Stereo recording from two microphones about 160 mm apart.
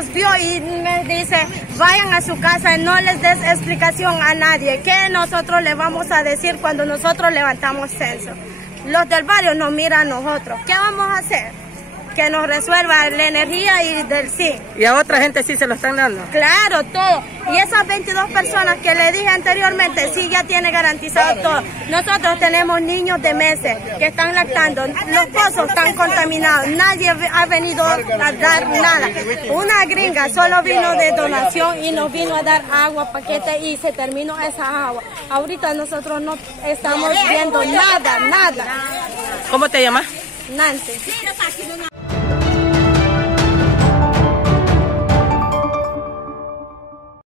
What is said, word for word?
Vio y me dice, vayan a su casa, no les des explicación a nadie. ¿Qué nosotros le vamos a decir cuando nosotros levantamos censo? Los del barrio nos miran a nosotros. ¿Qué vamos a hacer? Que nos resuelva la energía y del sí. ¿Y a otra gente sí se lo están dando? Claro, todo. Y esas veintidós personas que le dije anteriormente, sí ya tiene garantizado todo. Nosotros tenemos niños de meses que están lactando. Los pozos están contaminados. Nadie ha venido a dar nada. Una gringa solo vino de donación y nos vino a dar agua, paquete, y se terminó esa agua. Ahorita nosotros no estamos viendo nada, nada. ¿Cómo te llamas? Nancy.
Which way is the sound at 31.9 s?
35° right (ahead or behind).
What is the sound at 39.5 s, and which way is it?
Speech, 10° right (ahead or behind).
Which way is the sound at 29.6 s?
15° left (ahead or behind).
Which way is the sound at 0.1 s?
20° left (ahead or behind).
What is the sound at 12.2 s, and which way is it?
Speech, 15° left (ahead or behind).